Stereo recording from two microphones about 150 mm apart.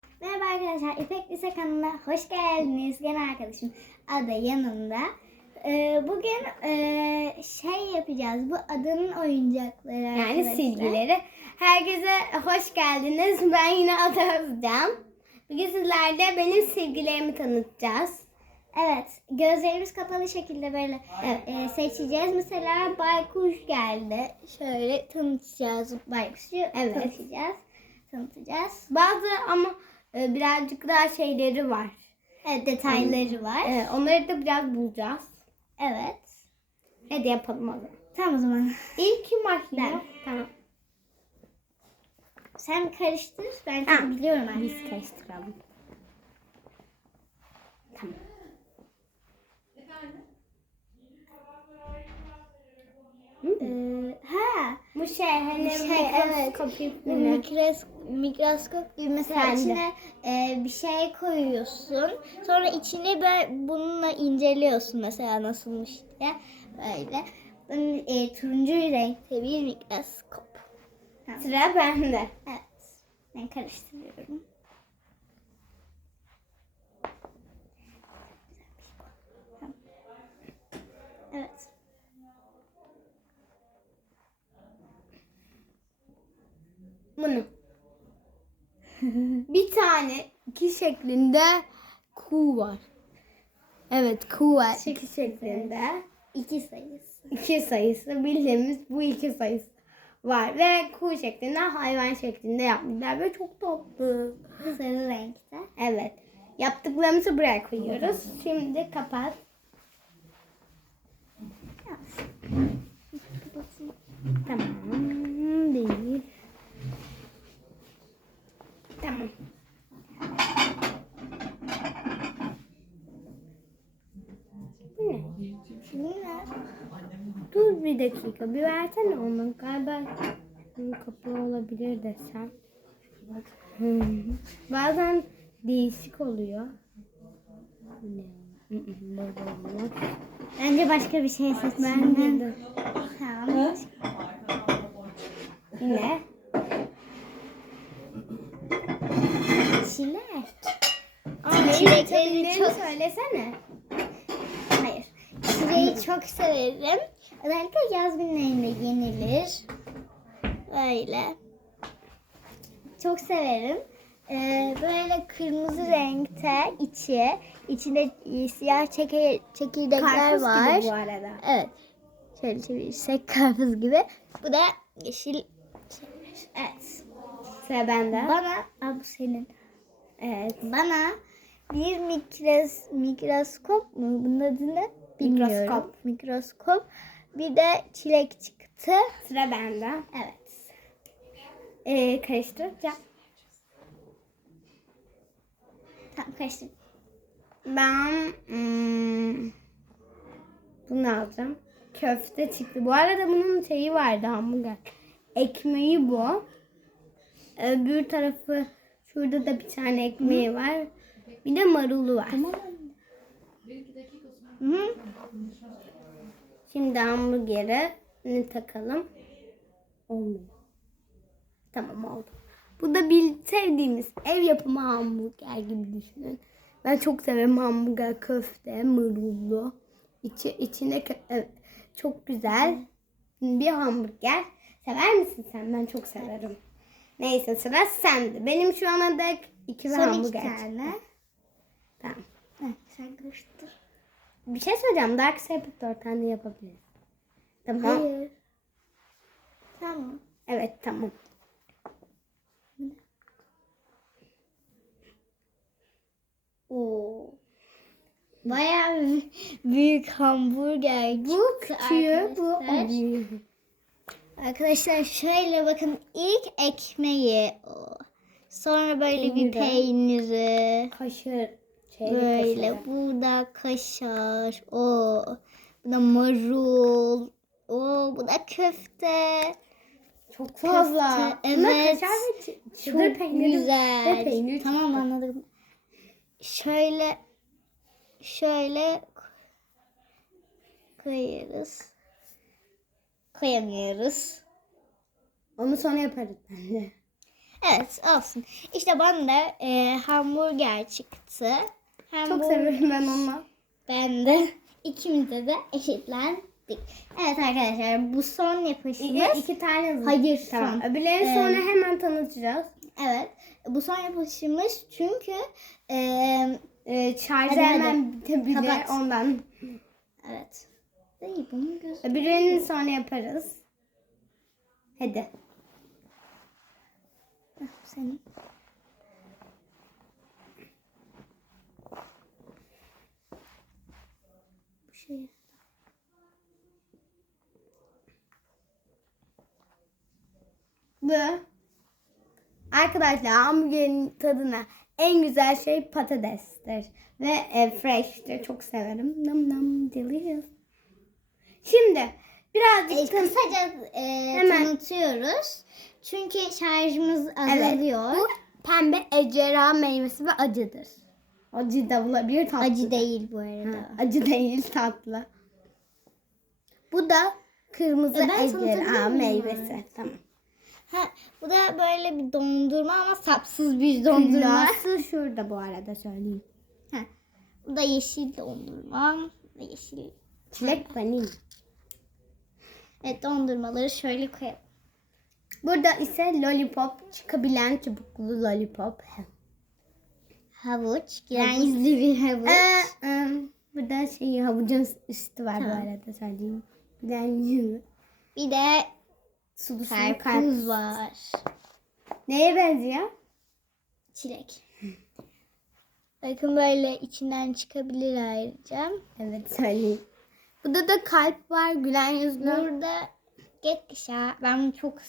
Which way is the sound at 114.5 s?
15° right (ahead or behind).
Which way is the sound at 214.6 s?
20° right (ahead or behind).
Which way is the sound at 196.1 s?
20° right (ahead or behind).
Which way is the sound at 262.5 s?
35° right (ahead or behind).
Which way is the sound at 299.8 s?
45° right (ahead or behind).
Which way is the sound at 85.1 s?
15° right (ahead or behind).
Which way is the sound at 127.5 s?
15° right (ahead or behind).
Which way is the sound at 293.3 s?
35° right (ahead or behind).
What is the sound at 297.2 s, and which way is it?
A child's voice, 40° right (ahead or behind).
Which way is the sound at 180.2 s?
15° right (ahead or behind).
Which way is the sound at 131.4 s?
10° right (ahead or behind).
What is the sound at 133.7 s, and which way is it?
A child's voice, 10° right (ahead or behind).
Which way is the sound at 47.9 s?
15° right (ahead or behind).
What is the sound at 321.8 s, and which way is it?
A child's voice, 20° right (ahead or behind).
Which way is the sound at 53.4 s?
15° right (ahead or behind).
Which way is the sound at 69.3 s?
30° right (ahead or behind).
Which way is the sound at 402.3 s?
15° right (ahead or behind).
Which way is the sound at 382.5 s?
20° right (ahead or behind).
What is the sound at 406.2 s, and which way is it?
A child's voice, 30° right (ahead or behind).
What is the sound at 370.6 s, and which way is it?
A child's voice, 35° right (ahead or behind).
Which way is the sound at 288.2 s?
50° right (ahead or behind).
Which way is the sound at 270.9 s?
15° right (ahead or behind).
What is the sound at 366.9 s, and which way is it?
A child's voice, 20° right (ahead or behind).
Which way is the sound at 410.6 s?
25° right (ahead or behind).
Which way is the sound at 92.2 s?
35° right (ahead or behind).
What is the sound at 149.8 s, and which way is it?
Dishes, 15° right (ahead or behind).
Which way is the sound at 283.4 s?
35° right (ahead or behind).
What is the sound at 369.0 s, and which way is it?
Speech, 20° right (ahead or behind).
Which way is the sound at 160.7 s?
45° right (ahead or behind).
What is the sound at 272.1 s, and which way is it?
A child's voice, 45° right (ahead or behind).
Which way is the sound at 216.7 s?
10° right (ahead or behind).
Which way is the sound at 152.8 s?
15° right (ahead or behind).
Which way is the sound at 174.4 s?
40° right (ahead or behind).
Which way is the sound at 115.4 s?
10° right (ahead or behind).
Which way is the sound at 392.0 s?
25° right (ahead or behind).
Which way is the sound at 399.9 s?
30° right (ahead or behind).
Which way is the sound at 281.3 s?
45° right (ahead or behind).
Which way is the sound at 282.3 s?
15° right (ahead or behind).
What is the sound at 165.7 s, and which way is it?
A child's voice, 20° right (ahead or behind).